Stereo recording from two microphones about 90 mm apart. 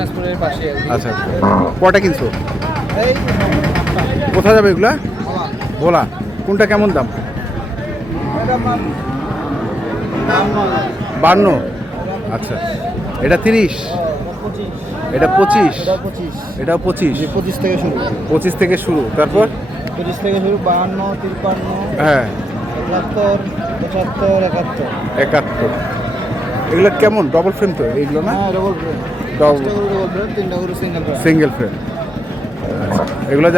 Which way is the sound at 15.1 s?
15° right (ahead or behind).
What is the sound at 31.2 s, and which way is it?
Speech, 15° right (ahead or behind).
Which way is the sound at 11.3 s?
30° right (ahead or behind).